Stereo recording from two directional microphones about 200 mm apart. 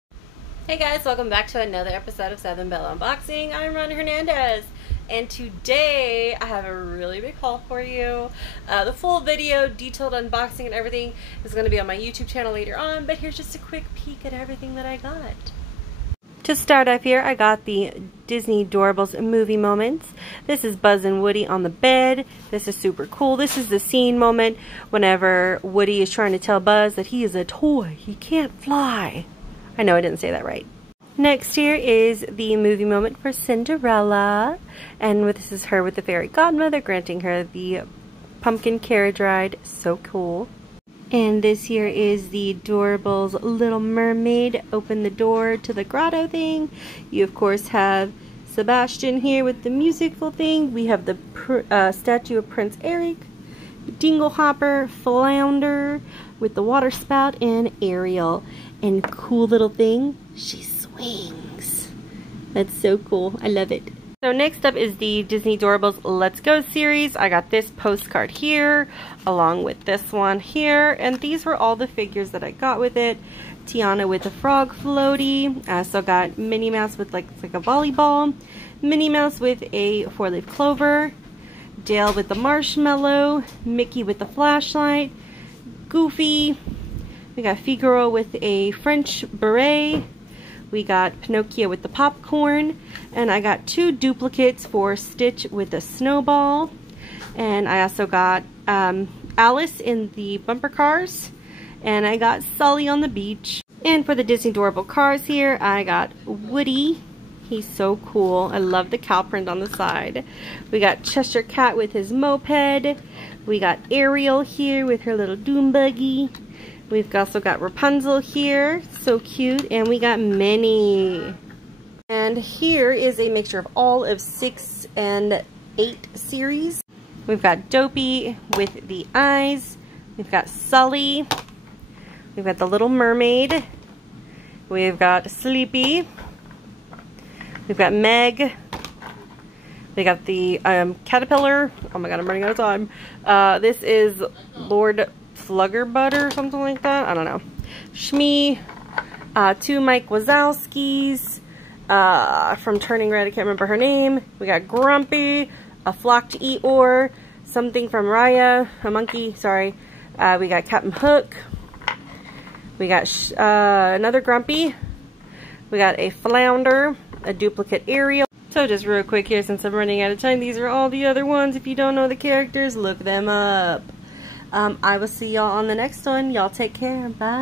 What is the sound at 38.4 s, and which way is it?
A woman's voice, centre (ahead or behind).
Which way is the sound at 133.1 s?
10° right (ahead or behind).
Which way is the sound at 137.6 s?
5° right (ahead or behind).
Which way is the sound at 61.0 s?
20° left (ahead or behind).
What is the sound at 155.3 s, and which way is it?
Speech, 10° right (ahead or behind).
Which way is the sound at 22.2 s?
5° right (ahead or behind).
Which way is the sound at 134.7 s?
10° right (ahead or behind).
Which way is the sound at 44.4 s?
Centre (ahead or behind).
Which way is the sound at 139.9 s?
5° right (ahead or behind).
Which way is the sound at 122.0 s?
15° right (ahead or behind).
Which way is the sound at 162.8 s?
10° right (ahead or behind).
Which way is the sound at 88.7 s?
5° right (ahead or behind).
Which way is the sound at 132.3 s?
10° right (ahead or behind).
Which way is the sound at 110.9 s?
5° right (ahead or behind).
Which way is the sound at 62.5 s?
Centre (ahead or behind).